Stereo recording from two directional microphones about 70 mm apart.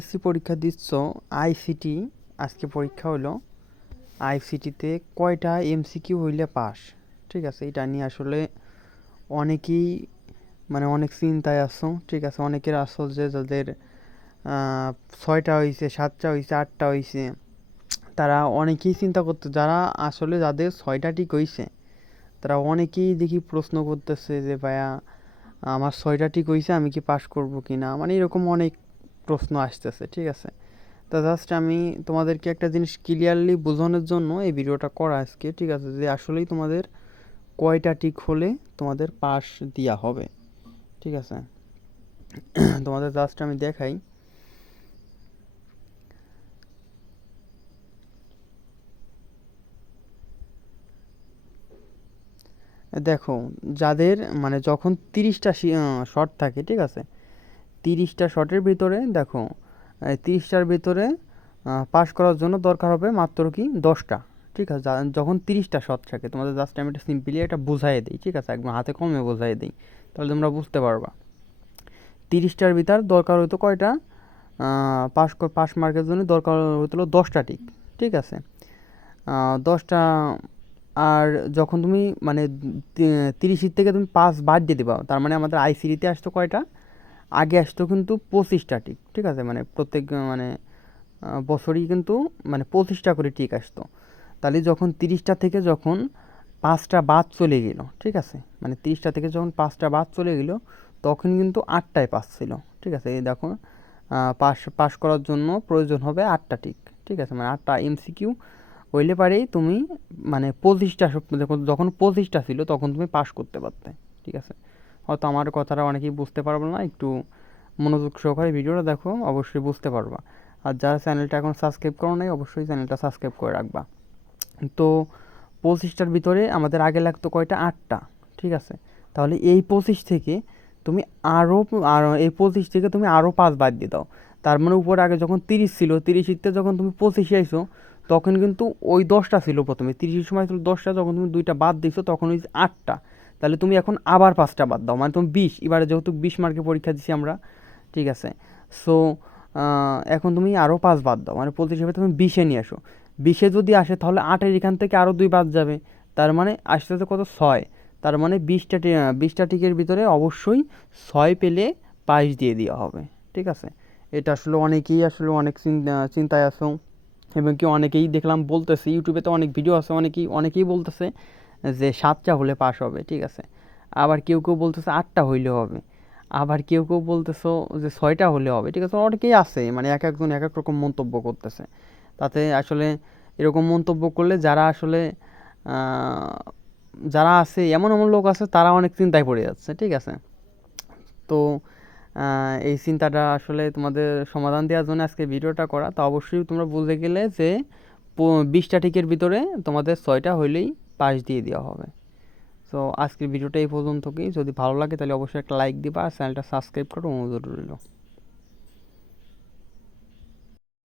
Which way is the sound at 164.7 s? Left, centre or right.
Right.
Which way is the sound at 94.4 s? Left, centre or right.
Left.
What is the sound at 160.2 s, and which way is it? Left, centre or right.
Speech, centre.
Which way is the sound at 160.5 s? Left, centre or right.
Centre.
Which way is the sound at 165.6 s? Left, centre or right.
Right.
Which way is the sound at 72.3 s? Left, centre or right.
Left.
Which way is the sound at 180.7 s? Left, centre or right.
Right.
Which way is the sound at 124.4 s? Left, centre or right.
Left.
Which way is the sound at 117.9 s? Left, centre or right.
Left.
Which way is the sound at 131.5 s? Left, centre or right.
Left.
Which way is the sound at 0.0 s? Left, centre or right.
Left.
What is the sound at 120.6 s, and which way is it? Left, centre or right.
Speech, left.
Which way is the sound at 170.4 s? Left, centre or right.
Right.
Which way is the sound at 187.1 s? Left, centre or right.
Centre.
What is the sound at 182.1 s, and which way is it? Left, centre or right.
Speech, centre.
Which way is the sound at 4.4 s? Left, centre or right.
Centre.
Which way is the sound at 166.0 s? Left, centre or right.
Right.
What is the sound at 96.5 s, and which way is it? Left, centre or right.
Speech, left.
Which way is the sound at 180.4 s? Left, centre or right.
Right.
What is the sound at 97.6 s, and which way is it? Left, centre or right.
Speech, left.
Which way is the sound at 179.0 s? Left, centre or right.
Right.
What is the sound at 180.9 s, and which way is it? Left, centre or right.
Speech, centre.